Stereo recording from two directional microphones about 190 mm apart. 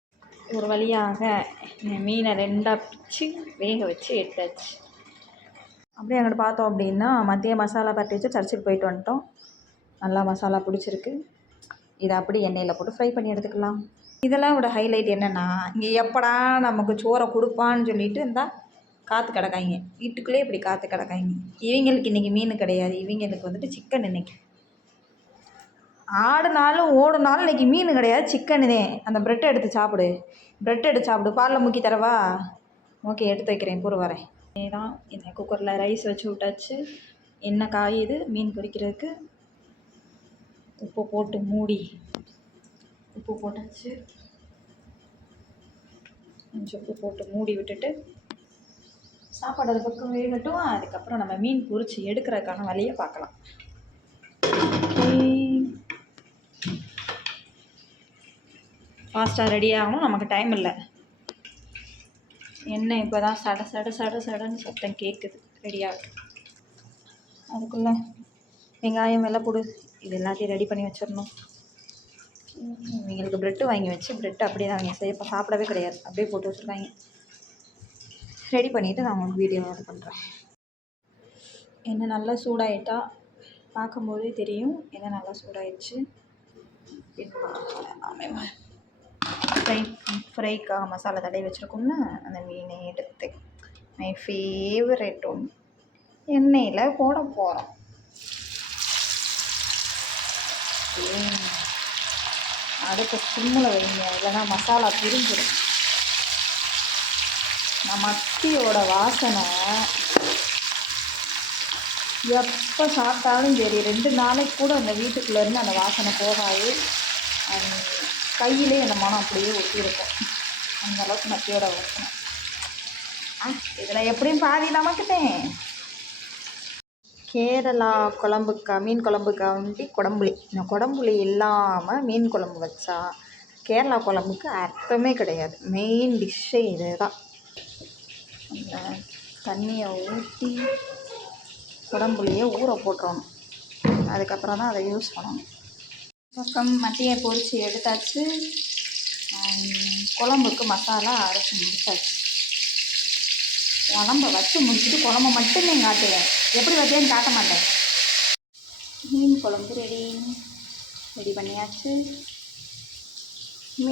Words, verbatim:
ஒரு வழியாக மீனை ரெண்டாக பிச்சு வேக வச்சு எடுத்தாச்சு. அப்படியே அங்கிட்ட பார்த்தோம் அப்படின்னா மதிய மசாலா பரட்டி வச்சு சர்ச்சுக்கு போயிட்டு வந்துட்டோம். நல்லா மசாலா பிடிச்சிருக்கு. இதை அப்படி எண்ணெயில் போட்டு ஃப்ரை பண்ணி எடுத்துக்கலாம். இதெல்லாம் விட ஹைலைட் என்னென்னா, இங்கே எப்படா நமக்கு சோறை கொடுப்பான்னு சொல்லிட்டு இருந்தால் காற்று கிடக்காங்க. வீட்டுக்குள்ளே இப்படி காற்று கிடக்காங்க. இவங்களுக்கு இன்றைக்கி மீன் கிடையாது, இவங்களுக்கு வந்துட்டு சிக்கன். இன்றைக்கி ஆடுனாலும் ஓடுனாலும் இன்றைக்கி மீன் கிடையாது, சிக்கனுதே. அந்த ப்ரெட்டை எடுத்து சாப்பிடு, ப்ரெட் எடுத்து சாப்பிடு. பாலில் முக்கி தரவா? ஓகே, எடுத்து வைக்கிறேன், பூர் வரேன். தான் இந்த குக்கரில் ரைஸ் வச்சு விட்டாச்சு. எண்ணெய் காயுது மீன் பொரிக்கிறதுக்கு. உப்பு போட்டு மூடி உப்பு போட்டாச்சு. கொஞ்சம் உப்பு போட்டு மூடி விட்டுட்டு சாப்பாடு அது பக்கம் வேகட்டும். அதுக்கப்புறம் நம்ம மீன் பொரிச்சு எடுக்கிறதுக்கான வழியை பார்க்கலாம். ஃபாஸ்ட்டாக ரெடி ஆகணும், நமக்கு டைம் இல்லை. எண்ணெய் இப்போ தான் சட சட சட சடன்னு சத்தம் கேட்குது. ரெடியாகும். அதுக்குள்ளே வெங்காயம் வெள்ளைப்பூடு இது எல்லாத்தையும் ரெடி பண்ணி வச்சிடணும். இவங்களுக்கு ப்ரெட்டு வாங்கி வச்சு ப்ரெட்டு அப்படியே தான் அவங்க செய்ய சாப்பிடவே கிடையாது, அப்படியே போட்டு வச்சுருக்காங்க. ரெடி பண்ணிவிட்டு நான் உங்களுக்கு வீடியோ ஆர்டர் பண்ணுறேன். எண்ணெய் நல்லா சூடாகிட்டா பார்க்கும்போதே தெரியும். எண்ணெய் நல்லா சூடாகிடுச்சு. ஆமாம், ஃப்ரை ஃப்ரைக்காக மசாலா தடவி வச்சுருக்கோம்னா அந்த மீனை எடுத்து மை ஃபேவரட் ஒன்று எண்ணெயில் போட போகிறோம். அடுத்த சிம்மில் வைங்க, இல்லைன்னா மசாலா பிரிஞ்சிடும். நான் மத்தியோட வாசனை எப்போ சாப்பிட்டாலும் சரி, ரெண்டு நாளைக்கு கூட அந்த வீட்டுக்குள்ளேருந்து அந்த வாசனை போகாது. கையிலே அந்த மனம் அப்படியே ஒட்டி இருக்கும். அந்தளவுக்கு மத்தியோட வாசனை. ஆ இதில் எப்படியும் பாதி நமக்குத்தேன். கேரளா குழம்புக்கா மீன் குழம்புக்கா வந்துட்டு குடம்புளி. இந்த குடம்புளி இல்லாமல் மீன் குழம்பு வச்சா கேரளா குழம்புக்கு அர்த்தமே கிடையாது. மெயின் டிஷ்ஷே இது தான். அந்த தண்ணியை ஊற்றி குடம்புளியை ஊற போட்டுறணும். அதுக்கப்புறம் தான் அதை யூஸ் பண்ணணும். பக்கம் மட்டியை பொரித்து எடுத்தாச்சு. குழம்புக்கு மசாலா அரைச்சி முடிச்சாச்சு. குழம்ப வச்சு முடிச்சுட்டு குழம்பு மட்டுமே காட்டுவேன். எப்படி வச்சேன்னு காட்ட மாட்டேன். மீன் குழம்பு ரெடி ரெடி பண்ணியாச்சு.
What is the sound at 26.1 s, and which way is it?
A woman's voice, 15° left (ahead or behind).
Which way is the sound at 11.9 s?
25° left (ahead or behind).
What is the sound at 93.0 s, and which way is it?
A woman's voice, 10° left (ahead or behind).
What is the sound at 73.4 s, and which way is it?
A woman's voice, centre (ahead or behind).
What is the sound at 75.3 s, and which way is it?
A woman's voice, 5° right (ahead or behind).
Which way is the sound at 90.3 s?
5° left (ahead or behind).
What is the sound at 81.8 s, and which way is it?
A woman's voice, 5° left (ahead or behind).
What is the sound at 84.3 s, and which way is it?
A woman's voice, centre (ahead or behind).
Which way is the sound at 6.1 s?
10° left (ahead or behind).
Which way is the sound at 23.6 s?
5° left (ahead or behind).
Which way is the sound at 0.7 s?
15° left (ahead or behind).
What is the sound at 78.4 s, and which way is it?
A woman's voice, 10° left (ahead or behind).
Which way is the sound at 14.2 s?
10° left (ahead or behind).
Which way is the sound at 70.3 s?
Centre (ahead or behind).